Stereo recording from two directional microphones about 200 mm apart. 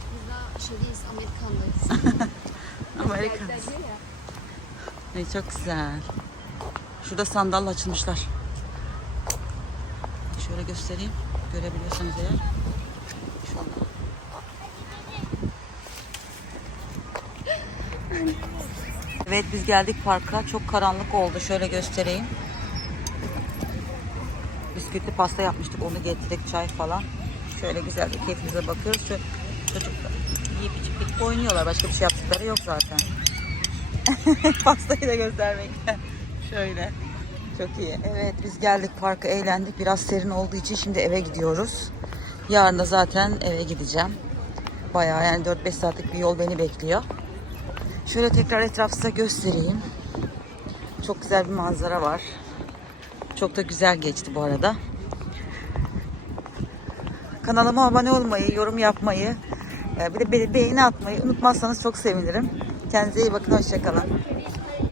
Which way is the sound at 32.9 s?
35° right (ahead or behind).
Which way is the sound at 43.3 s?
25° right (ahead or behind).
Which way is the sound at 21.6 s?
Centre (ahead or behind).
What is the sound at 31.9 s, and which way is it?
Speech, 10° right (ahead or behind).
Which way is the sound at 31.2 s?
5° left (ahead or behind).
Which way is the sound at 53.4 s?
10° left (ahead or behind).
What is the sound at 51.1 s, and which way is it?
Speech, 20° right (ahead or behind).